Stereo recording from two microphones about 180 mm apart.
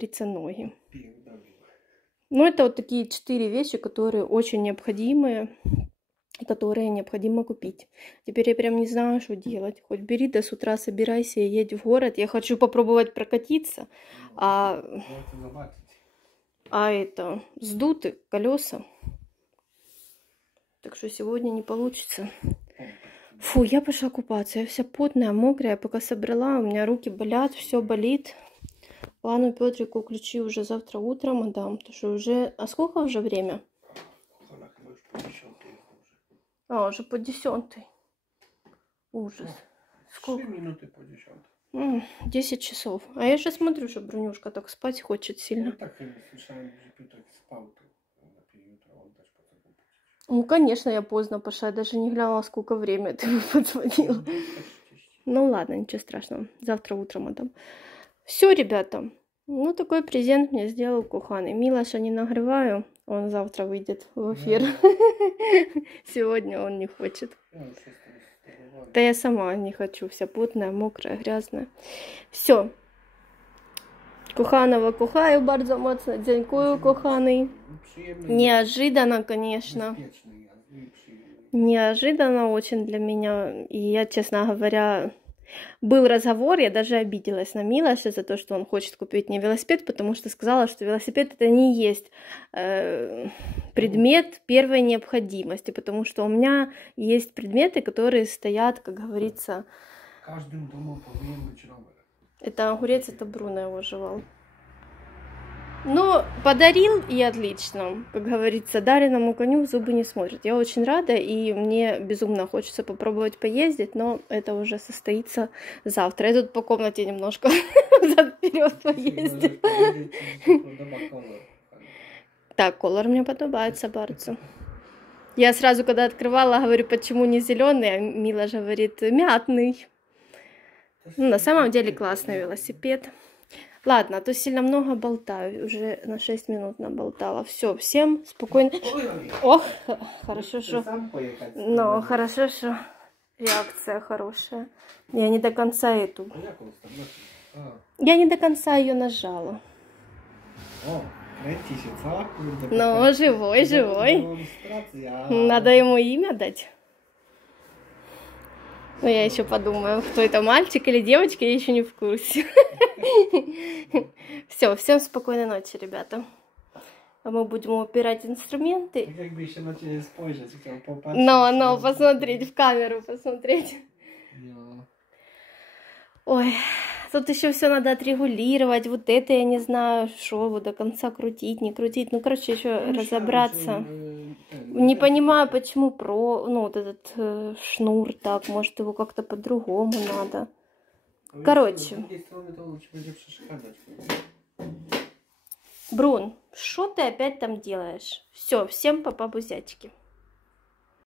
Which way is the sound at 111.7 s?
5° right (ahead or behind).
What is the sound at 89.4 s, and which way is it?
A woman's voice, centre (ahead or behind).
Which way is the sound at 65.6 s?
Centre (ahead or behind).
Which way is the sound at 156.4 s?
10° left (ahead or behind).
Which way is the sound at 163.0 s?
20° right (ahead or behind).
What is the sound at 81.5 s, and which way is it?
Speech, 10° right (ahead or behind).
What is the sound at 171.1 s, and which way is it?
A woman's voice, centre (ahead or behind).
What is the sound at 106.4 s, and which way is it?
A woman's voice, 5° right (ahead or behind).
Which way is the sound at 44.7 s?
Centre (ahead or behind).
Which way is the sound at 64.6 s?
20° right (ahead or behind).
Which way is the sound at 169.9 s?
30° right (ahead or behind).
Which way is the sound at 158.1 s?
25° left (ahead or behind).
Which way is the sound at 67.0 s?
5° right (ahead or behind).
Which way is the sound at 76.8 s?
30° right (ahead or behind).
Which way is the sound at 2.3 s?
10° right (ahead or behind).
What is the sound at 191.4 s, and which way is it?
Speech, 10° right (ahead or behind).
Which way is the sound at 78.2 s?
10° left (ahead or behind).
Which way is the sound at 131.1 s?
5° left (ahead or behind).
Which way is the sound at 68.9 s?
Centre (ahead or behind).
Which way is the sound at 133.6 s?
Centre (ahead or behind).